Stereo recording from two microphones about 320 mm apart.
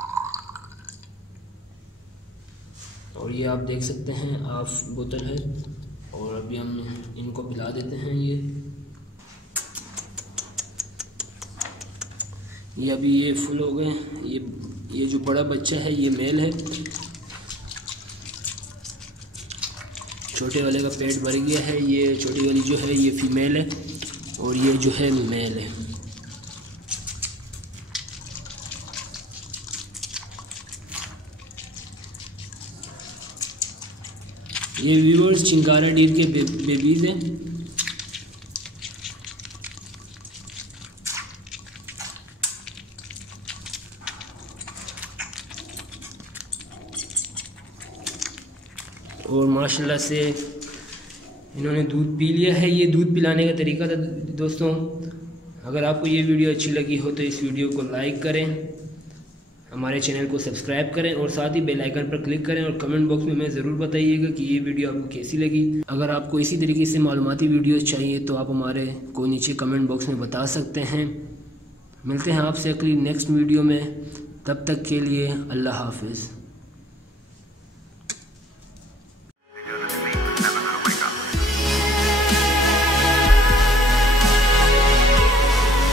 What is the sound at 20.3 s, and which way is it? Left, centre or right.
Speech, right.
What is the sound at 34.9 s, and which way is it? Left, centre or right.
A man's voice, centre.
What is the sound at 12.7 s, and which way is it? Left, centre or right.
A man's voice, centre.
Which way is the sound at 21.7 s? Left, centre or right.
Right.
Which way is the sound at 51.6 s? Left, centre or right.
Centre.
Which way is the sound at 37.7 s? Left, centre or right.
Centre.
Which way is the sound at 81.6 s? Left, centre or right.
Centre.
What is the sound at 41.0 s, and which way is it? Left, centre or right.
Drip, centre.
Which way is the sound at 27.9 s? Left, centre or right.
Centre.